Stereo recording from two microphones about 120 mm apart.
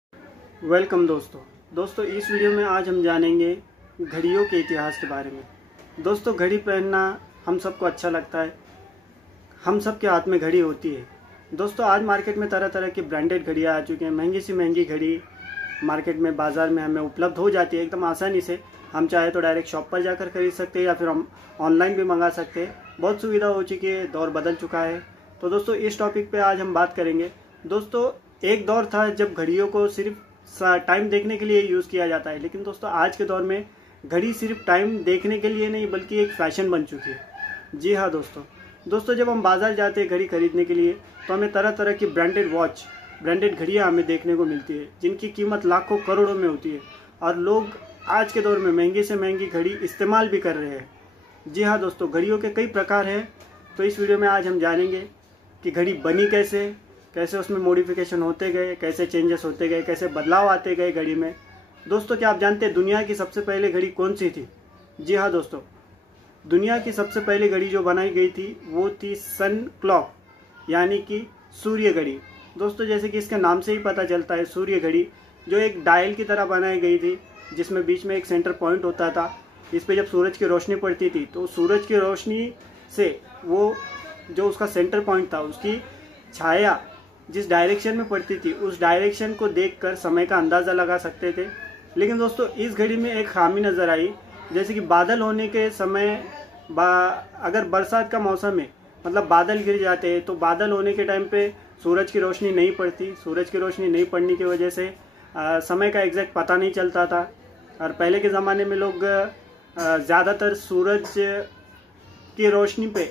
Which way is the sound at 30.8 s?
35° right (ahead or behind).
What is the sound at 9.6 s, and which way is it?
Speech, 30° right (ahead or behind).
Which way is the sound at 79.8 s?
30° right (ahead or behind).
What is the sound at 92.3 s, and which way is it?
A man's voice, 35° right (ahead or behind).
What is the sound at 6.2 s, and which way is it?
Speech, 30° right (ahead or behind).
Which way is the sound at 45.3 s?
30° right (ahead or behind).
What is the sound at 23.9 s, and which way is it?
Speech, 35° right (ahead or behind).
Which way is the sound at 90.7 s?
30° right (ahead or behind).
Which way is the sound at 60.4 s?
30° right (ahead or behind).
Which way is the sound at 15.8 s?
25° right (ahead or behind).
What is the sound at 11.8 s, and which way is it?
Speech, 30° right (ahead or behind).